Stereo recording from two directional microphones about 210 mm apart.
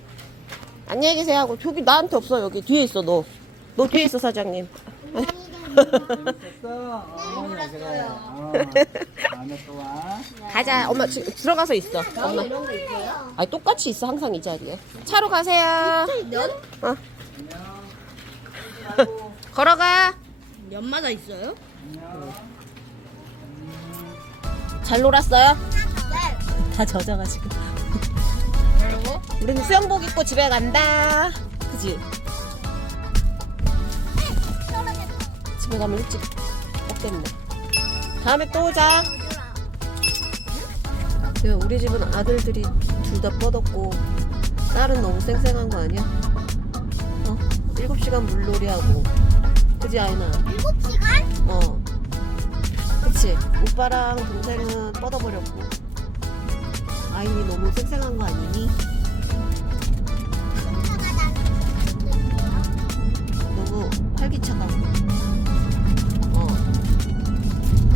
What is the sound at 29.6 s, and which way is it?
Speech, 25° right (ahead or behind).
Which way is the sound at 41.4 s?
45° right (ahead or behind).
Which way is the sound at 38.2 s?
30° right (ahead or behind).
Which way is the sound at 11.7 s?
5° left (ahead or behind).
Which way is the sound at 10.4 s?
10° right (ahead or behind).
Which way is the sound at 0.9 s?
20° right (ahead or behind).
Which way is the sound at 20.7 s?
55° right (ahead or behind).